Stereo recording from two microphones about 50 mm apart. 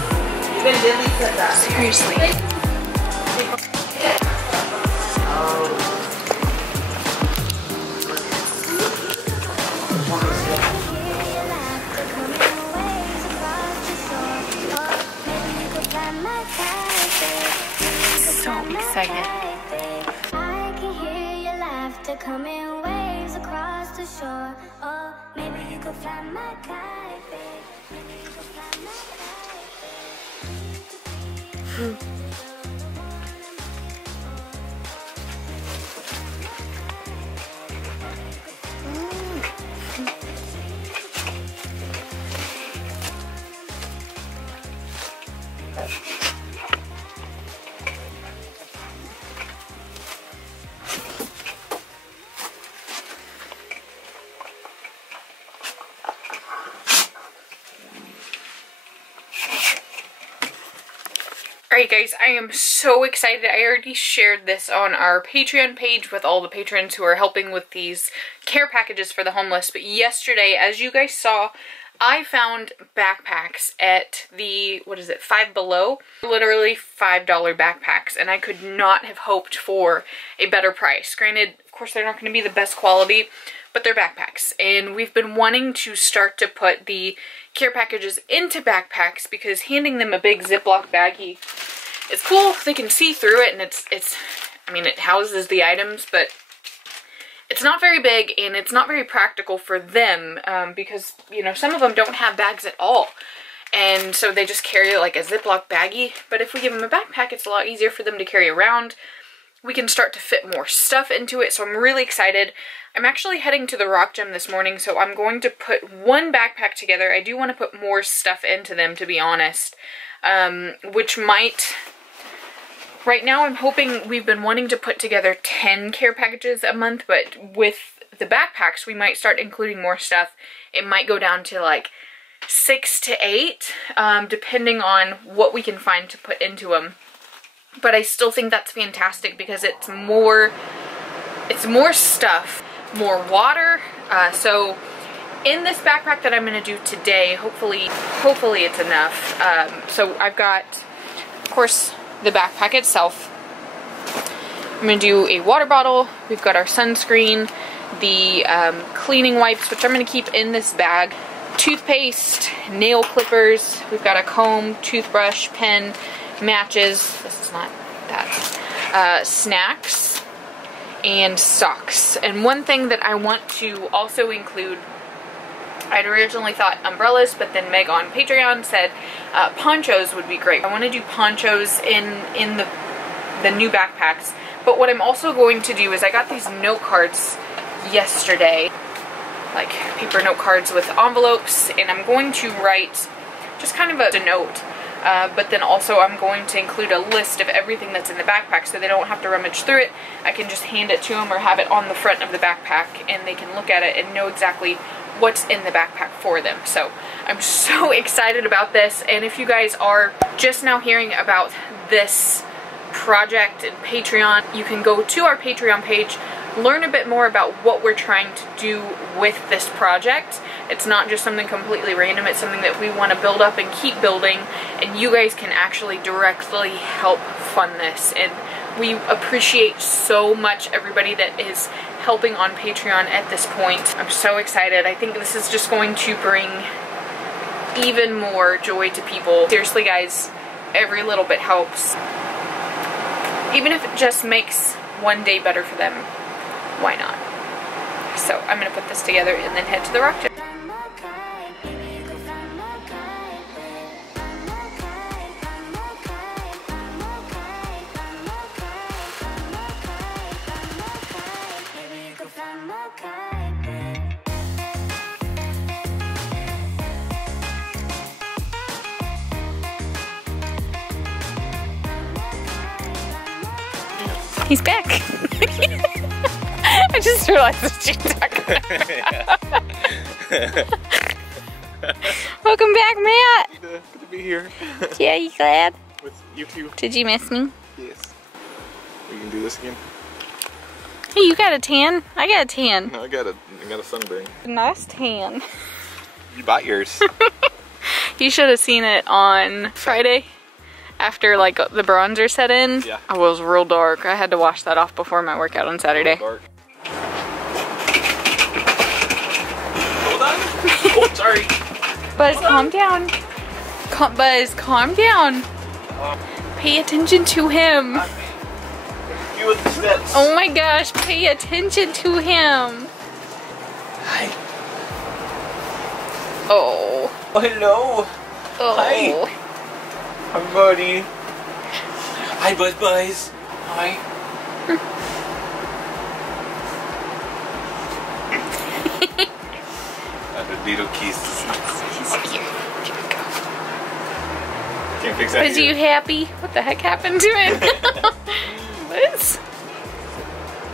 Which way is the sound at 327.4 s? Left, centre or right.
Centre.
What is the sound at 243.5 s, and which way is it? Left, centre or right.
Speech, centre.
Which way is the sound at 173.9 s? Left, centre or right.
Centre.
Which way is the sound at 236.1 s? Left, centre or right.
Right.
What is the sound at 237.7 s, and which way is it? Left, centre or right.
Speech, centre.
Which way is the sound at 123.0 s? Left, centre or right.
Centre.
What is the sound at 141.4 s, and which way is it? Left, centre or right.
A woman's voice, centre.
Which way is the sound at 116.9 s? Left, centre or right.
Centre.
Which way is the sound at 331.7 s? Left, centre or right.
Centre.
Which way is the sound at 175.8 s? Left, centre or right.
Centre.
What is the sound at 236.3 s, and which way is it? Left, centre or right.
Speech, centre.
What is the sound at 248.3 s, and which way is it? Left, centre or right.
Speech, centre.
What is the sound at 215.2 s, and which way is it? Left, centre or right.
Speech, right.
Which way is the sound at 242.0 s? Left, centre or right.
Right.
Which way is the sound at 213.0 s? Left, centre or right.
Centre.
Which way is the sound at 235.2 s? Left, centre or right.
Centre.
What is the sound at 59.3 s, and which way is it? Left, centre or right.
Rub, centre.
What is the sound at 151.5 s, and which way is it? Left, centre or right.
Speech, centre.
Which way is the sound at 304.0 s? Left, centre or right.
Centre.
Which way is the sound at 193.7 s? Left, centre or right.
Centre.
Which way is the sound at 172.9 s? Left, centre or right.
Right.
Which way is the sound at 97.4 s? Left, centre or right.
Centre.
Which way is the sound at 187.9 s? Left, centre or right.
Centre.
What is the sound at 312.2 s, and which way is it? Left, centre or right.
Speech, centre.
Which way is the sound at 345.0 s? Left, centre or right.
Centre.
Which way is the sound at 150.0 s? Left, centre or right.
Right.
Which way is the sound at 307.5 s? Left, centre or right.
Centre.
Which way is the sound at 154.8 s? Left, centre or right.
Centre.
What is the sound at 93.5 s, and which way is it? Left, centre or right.
Speech, centre.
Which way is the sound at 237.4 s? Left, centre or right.
Right.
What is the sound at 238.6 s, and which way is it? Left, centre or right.
Speech, centre.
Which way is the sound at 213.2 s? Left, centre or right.
Centre.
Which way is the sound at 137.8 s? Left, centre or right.
Centre.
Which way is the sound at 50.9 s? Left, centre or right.
Centre.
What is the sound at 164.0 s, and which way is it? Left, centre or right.
Speech, centre.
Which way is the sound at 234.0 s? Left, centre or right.
Centre.